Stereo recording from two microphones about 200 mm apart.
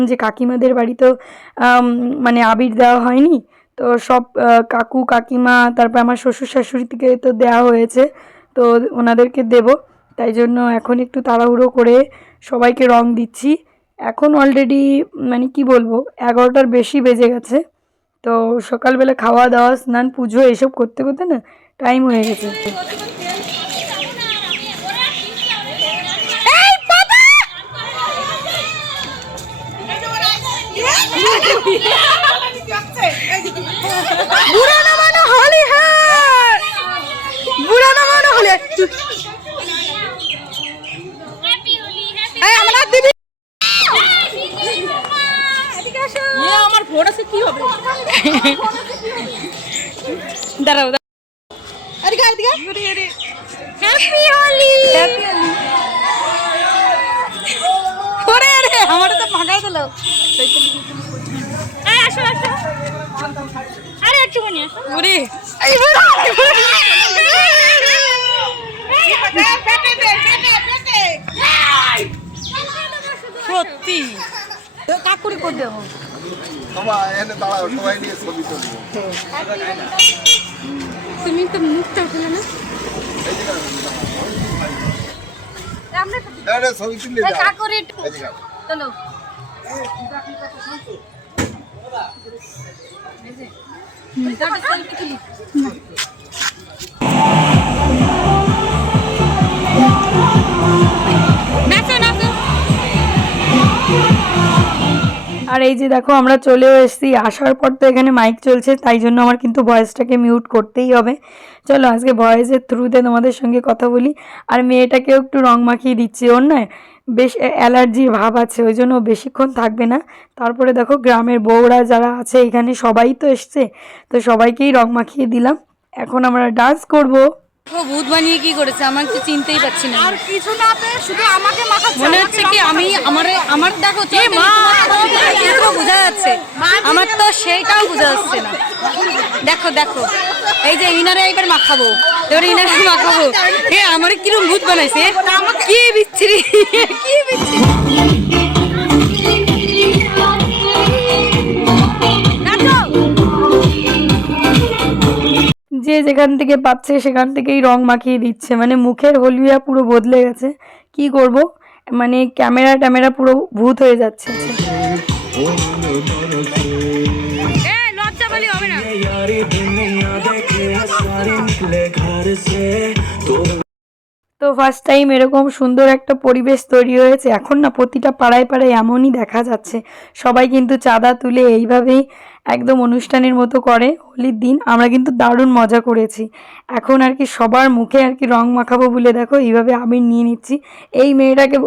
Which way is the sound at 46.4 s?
25° left (ahead or behind).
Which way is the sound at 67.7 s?
25° right (ahead or behind).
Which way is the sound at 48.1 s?
Centre (ahead or behind).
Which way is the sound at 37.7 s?
10° left (ahead or behind).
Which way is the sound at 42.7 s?
5° left (ahead or behind).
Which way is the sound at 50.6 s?
5° left (ahead or behind).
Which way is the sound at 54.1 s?
10° right (ahead or behind).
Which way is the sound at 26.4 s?
10° left (ahead or behind).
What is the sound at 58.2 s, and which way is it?
Speech, 10° left (ahead or behind).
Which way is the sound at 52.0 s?
40° left (ahead or behind).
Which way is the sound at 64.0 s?
40° right (ahead or behind).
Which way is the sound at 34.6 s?
15° left (ahead or behind).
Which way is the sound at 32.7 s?
5° left (ahead or behind).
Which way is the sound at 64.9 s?
10° left (ahead or behind).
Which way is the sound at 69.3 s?
10° right (ahead or behind).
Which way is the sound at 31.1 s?
Centre (ahead or behind).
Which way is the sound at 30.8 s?
10° left (ahead or behind).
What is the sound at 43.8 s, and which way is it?
Crowd, 30° left (ahead or behind).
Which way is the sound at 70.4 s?
25° right (ahead or behind).